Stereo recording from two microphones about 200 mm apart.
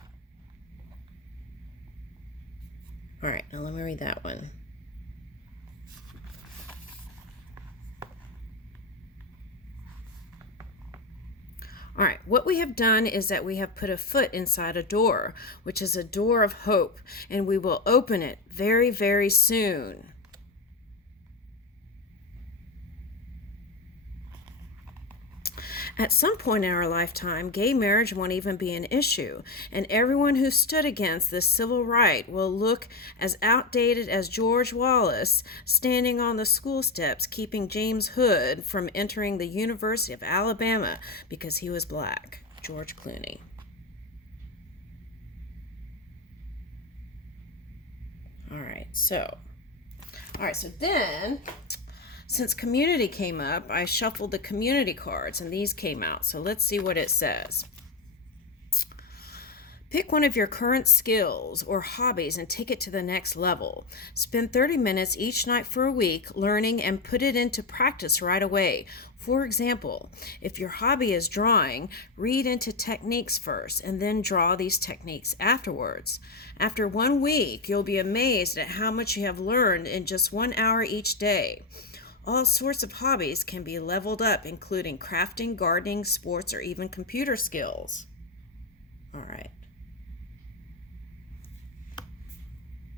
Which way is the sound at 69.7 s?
50° left (ahead or behind).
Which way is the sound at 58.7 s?
50° left (ahead or behind).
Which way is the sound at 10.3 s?
20° right (ahead or behind).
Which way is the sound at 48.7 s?
45° left (ahead or behind).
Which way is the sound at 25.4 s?
50° left (ahead or behind).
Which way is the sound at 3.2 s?
40° left (ahead or behind).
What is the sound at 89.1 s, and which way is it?
Speech, 40° left (ahead or behind).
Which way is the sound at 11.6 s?
45° left (ahead or behind).